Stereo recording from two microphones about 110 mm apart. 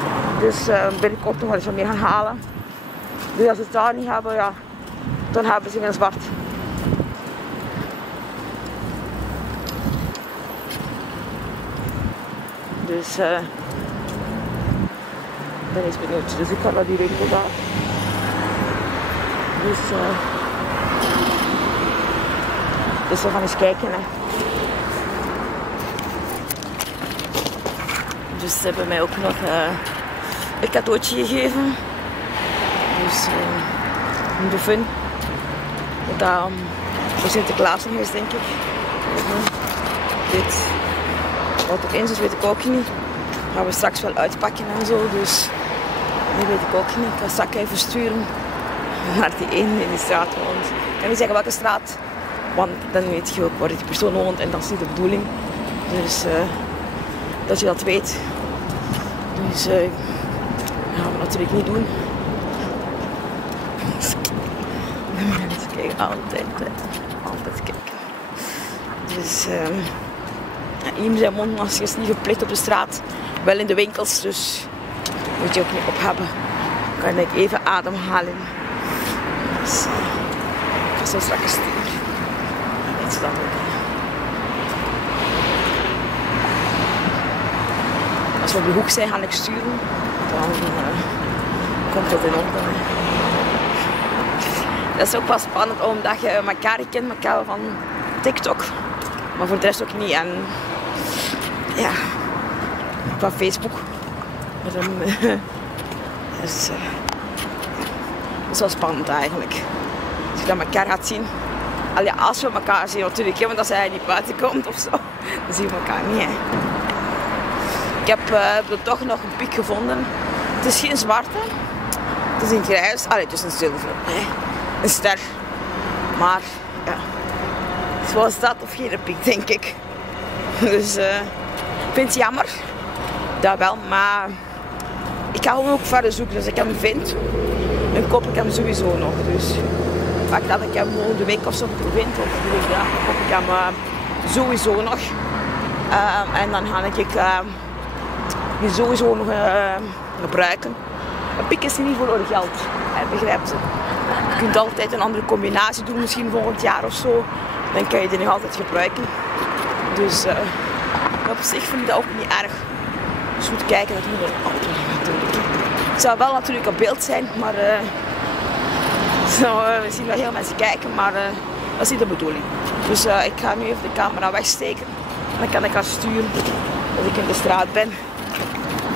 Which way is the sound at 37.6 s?
Centre (ahead or behind).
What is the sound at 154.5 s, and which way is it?
Speech, 5° right (ahead or behind).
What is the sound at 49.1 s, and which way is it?
Speech, centre (ahead or behind).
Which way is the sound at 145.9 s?
5° right (ahead or behind).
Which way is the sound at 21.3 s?
55° right (ahead or behind).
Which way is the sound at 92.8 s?
25° left (ahead or behind).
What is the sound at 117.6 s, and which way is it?
Speech, centre (ahead or behind).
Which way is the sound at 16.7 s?
45° right (ahead or behind).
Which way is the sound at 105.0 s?
10° right (ahead or behind).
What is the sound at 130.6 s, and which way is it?
Speech, centre (ahead or behind).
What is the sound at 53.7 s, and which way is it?
Speech, centre (ahead or behind).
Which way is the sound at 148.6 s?
Centre (ahead or behind).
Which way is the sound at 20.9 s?
40° right (ahead or behind).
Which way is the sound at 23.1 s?
5° left (ahead or behind).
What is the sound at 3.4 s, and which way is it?
Speech, centre (ahead or behind).